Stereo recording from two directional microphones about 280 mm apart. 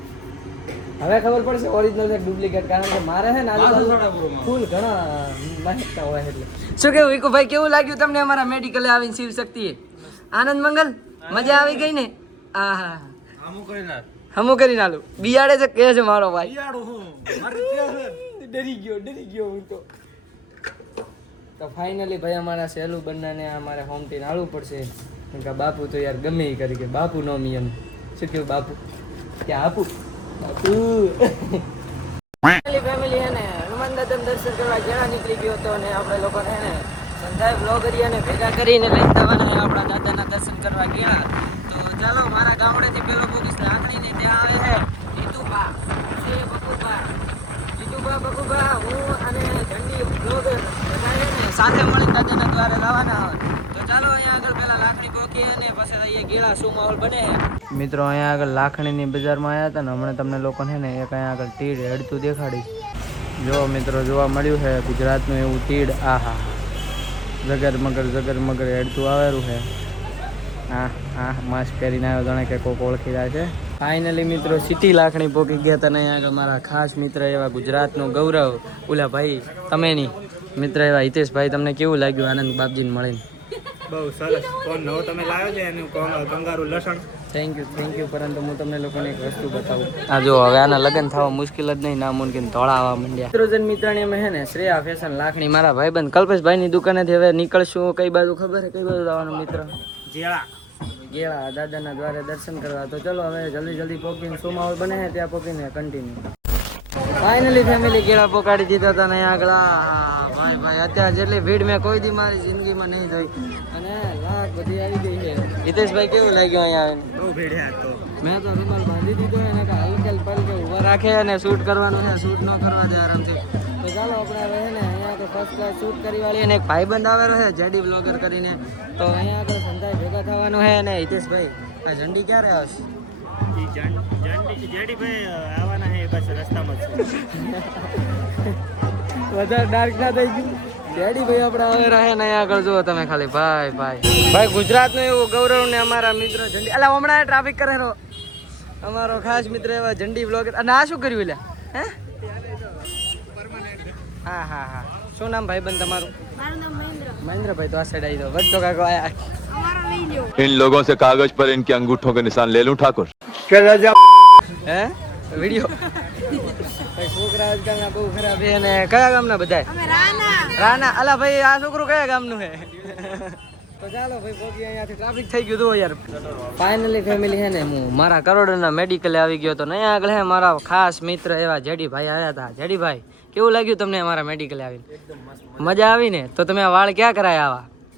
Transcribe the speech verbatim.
હવે ખબર પડશે ઓરિજિનલ છે ડુપ્લિકેટ, કારણ કે મારે છે ને ફૂલ ઘણા માહિતી હોય એટલે. શું કેવું વિકુભાઈ, કેવું લાગ્યું તમને અમારા મેડિકલે આવીને શિવ શક્તિએ? આનંદ મંગલ, મજા આવી ગઈ ને? હા હા હમું કરી નાખ, હમું કરી નાલું. બિયાડે છે કે છે મારો ભાઈ, ડરી ગયો ડરી ગયો હું તો. તો ફાઇનલી ભાઈ અમારા સહેલું બંને અમારે હોમ ટીન આવવું પડશે, કેમ કે બાપુ તો યાર ગમે એ કરી કે બાપુ નો મિયમ. શું કેવું બાપુ, ક્યાં આપું બાપુ? ફેમિલી હે ને હનુમાન દાદાને દર્શન કરવા જણા નીકળી ગયો હતો ને આપણે લોકોને હે ને સંધાય બ્લોગરિયાને ભેગા કરીને લઈ જવાના આપણા દાદાના દર્શન કરવા ગયા. તો ચાલો મારા ગામડેથી પેલો પોલીસ લાકડીને ત્યાં આવે છે જીતુબા છે બકુબા, જીતુબા બકુબા હું અને ઝંડી બ્લોગર બધા સાથે મળી દાદાના દ્વારે લાવવાના હોય. તો ચાલો અહીંયા આગળ પેલા લાકડી પોકી અને પછી અહીંયા ગેળા શું માહોલ બને. મિત્રો અહીંયા આગળ લાખણીની બજારમાં આવ્યા હતા ને હમણાં તમને લોકોને ને એક અહીંયા આગળ તીડ હેડતું દેખાડીશ. જો મિત્રો જોવા મળ્યું છે ગુજરાતનું એવું તીડ, આ હા જગર મગર જગર મગર હેડતું આવેલું છે. હા હા માસ્ક પહેરીને આવ્યો, જાણે કે કોક ઓળખી રહ્યા છે. ફાઇનલી મિત્રો સિટી લાખણી પોકી ગયા હતા ને અહીંયા આગળ મારા ખાસ મિત્ર એવા ગુજરાતનું ગૌરવ ઓલા ભાઈ તમે નહીં મિત્ર એવા હિતેશભાઈ, તમને કેવું લાગ્યું આનંદ બાપજીને મળીને? બહુ સરસ. કોણ નવો તમે લાવ્યો છે એનું કંગારું લસણ. Thank you thank you. પરંતુ હું તમને લોકોને એક વસ્તુ બતાવું. આ જો હવે આના લગ્ન થવા મુશ્કેલ જ નહીં, ના મુમકિન ધોળા આવવા માંડ્યા. મિત્રોજન મિત્રાણી અમે હે ને શ્રેયા ફેશન લાખણી મારા ભાઈબંધ કલ્પેશભાઈની દુકાનેથી હવે નીકળશું. કઈ બાજુ ખબર છે કઈ બાજુ જવાનું મિત્ર? જેળા ગેળા દાદાના દ્વારે દર્શન કરવા. તો ચલો હવે જલ્દી જલ્દી પોકીને શું માહોલ બને છે ત્યાં પોકીને કન્ટિન્યુ. ફાઇનલી ફેમિલી ગેળા પોકાડી દીધા હતા ને આગળ ભાઈ ભાઈ અત્યારે જેટલી ભીડ મેં કોઈ દી મારી જિંદગીમાં નહીં જોઈ અને લાખ બધી આવી ગઈ છે. હિતેશભાઈ કેવું લાગ્યું અહીંયા આવીને? બહુ ભીડ છે. તો મેં તો રૂમાલ બાંધી દીધો એને કે હલકેલ પલકે ઉભા રાખે અને શૂટ કરવાનું છે, શૂટ ન કરવા દે આરામથી. તો ચાલો આપણે હવે ને અહીંયા તો ફર્સ્ટ ક્લાસ શૂટ કરી વાળી અને એક ભાઈબંધ આવેલો છે જેડી બ્લોગર કરીને. તો અહીંયા આગળ સંધાય ભેગા થવાનું છે. અને હિતેશભાઈ આ ઝંડી ક્યારે આવશે? વધારે ડાર્ક ના થઈ ગયું. જેડી ભાઈ આપડે હવે રહે ને આગળ જુઓ તમે ખાલી. ભાઈ ભાઈ ભાઈ ગુજરાતનું એવું ગૌરવ ને અમારા મિત્ર ઝંડી. અલા હમણાં ટ્રાફિક કરેલો અમારો ખાસ મિત્ર એવા ઝંડી બ્લોગર. અને આ શું કર્યું લે? હે હા હા હા શું નામ ભાઈબંધ તમારું? મારું નામ મહેન્દ્ર. મહેન્દ્રભાઈ તો આ સાઈડ આવી દો. વચ્ચો કાકો આયા. इन लोगों से कागज पर इनके अंगूठों के निशान ले लूं ठाकुर. હે વિડિયો છોકરા આજકાલના બહુ ખરાબ છે. ને કયા ગામના બધા? રાના. અલા ભાઈ આ છોકરું કયા ગામનું છે? તો ચાલો ભાઈ પોકી અહીંયાથી ટ્રાફિક થઈ ગયું તો યાર. ફાઇનલી ફેમિલી છે ને હું મારા કરોડના મેડિકલે આવી ગયો તો અહીંયા આગળ હે મારા ખાસ મિત્ર એવા જેડી ભાઈ આવ્યા હતા. જેડી ભાઈ કેવું લાગ્યું તમને અમારા મેડિકલે આવીને? મજા આવી ને? તો તમે આ વાળ ક્યાં કરાયા આવા?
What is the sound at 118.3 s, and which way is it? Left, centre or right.
Music, right.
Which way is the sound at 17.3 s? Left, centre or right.
Left.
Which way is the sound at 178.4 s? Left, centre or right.
Centre.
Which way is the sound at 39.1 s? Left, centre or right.
Centre.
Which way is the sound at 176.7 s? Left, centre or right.
Centre.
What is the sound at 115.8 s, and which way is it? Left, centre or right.
Speech, centre.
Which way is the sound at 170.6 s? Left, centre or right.
Centre.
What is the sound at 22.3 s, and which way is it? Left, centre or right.
Speech, centre.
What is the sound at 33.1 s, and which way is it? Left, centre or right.
Speech, centre.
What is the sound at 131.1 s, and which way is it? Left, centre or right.
A man's voice, centre.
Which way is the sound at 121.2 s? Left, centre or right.
Centre.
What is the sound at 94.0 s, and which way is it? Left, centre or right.
Speech, centre.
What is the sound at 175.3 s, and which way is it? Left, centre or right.
Speech, centre.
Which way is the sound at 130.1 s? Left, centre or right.
Left.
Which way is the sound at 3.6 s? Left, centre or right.
Left.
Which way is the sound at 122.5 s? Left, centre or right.
Right.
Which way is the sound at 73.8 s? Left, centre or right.
Centre.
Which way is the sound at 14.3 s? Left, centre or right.
Centre.